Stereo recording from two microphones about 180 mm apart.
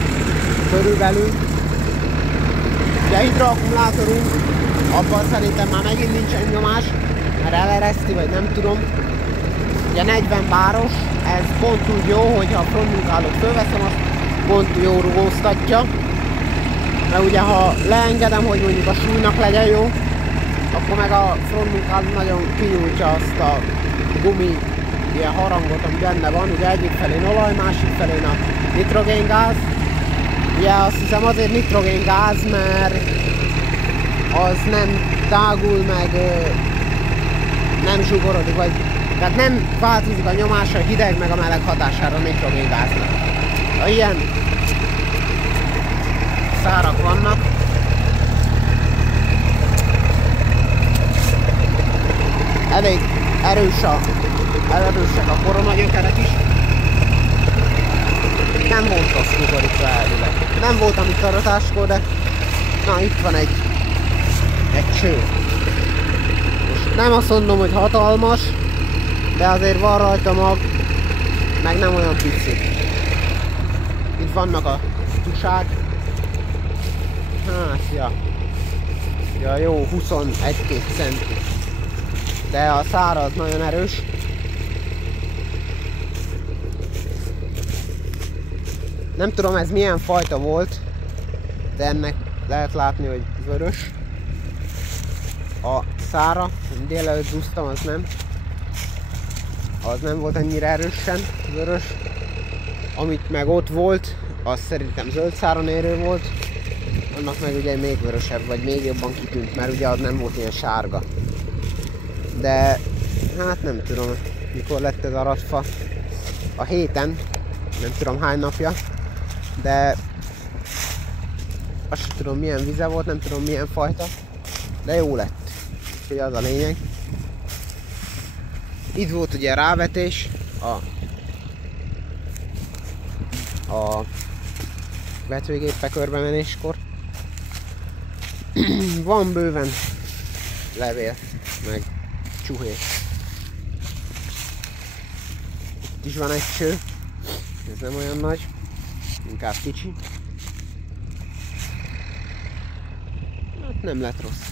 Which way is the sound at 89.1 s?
25° left (ahead or behind).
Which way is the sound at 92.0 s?
5° left (ahead or behind).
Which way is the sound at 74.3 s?
10° left (ahead or behind).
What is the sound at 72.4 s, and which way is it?
Vehicle, 70° left (ahead or behind).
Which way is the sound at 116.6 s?
20° left (ahead or behind).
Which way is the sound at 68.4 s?
50° left (ahead or behind).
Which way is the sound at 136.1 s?
30° left (ahead or behind).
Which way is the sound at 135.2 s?
20° left (ahead or behind).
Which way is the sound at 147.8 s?
10° right (ahead or behind).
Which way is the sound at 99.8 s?
35° left (ahead or behind).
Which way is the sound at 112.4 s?
25° left (ahead or behind).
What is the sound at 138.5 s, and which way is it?
Speech, 30° left (ahead or behind).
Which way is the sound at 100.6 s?
20° left (ahead or behind).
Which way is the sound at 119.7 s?
20° left (ahead or behind).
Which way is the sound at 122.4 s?
20° left (ahead or behind).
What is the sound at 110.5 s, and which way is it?
Speech, 20° left (ahead or behind).